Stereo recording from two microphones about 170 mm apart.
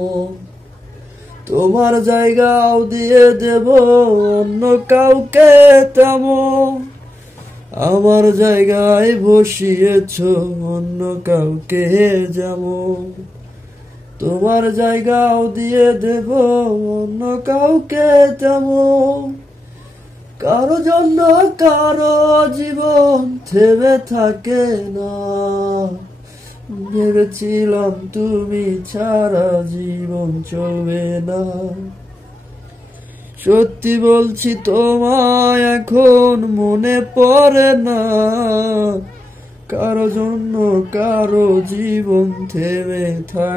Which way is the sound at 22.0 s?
20° right (ahead or behind).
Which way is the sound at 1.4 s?
15° right (ahead or behind).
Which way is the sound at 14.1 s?
15° right (ahead or behind).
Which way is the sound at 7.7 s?
15° right (ahead or behind).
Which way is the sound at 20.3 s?
20° right (ahead or behind).